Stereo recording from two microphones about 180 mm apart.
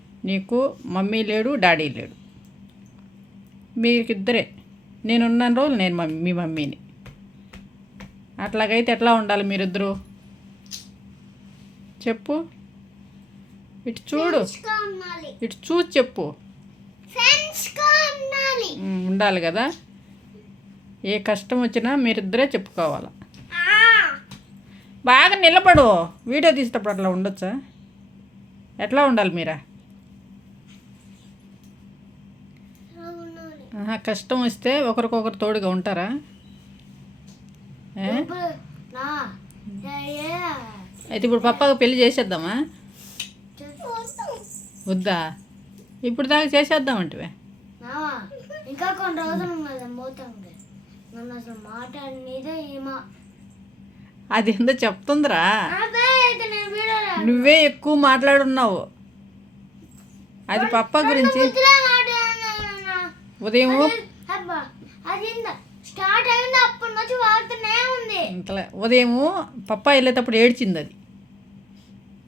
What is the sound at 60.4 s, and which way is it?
Speech, 10° right (ahead or behind).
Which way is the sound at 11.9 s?
5° right (ahead or behind).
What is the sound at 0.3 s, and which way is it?
Speech, 10° right (ahead or behind).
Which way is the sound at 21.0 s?
5° right (ahead or behind).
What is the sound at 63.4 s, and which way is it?
Speech, 10° right (ahead or behind).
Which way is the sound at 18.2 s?
5° right (ahead or behind).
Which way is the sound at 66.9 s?
25° right (ahead or behind).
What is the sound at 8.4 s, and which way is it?
Speech, 5° right (ahead or behind).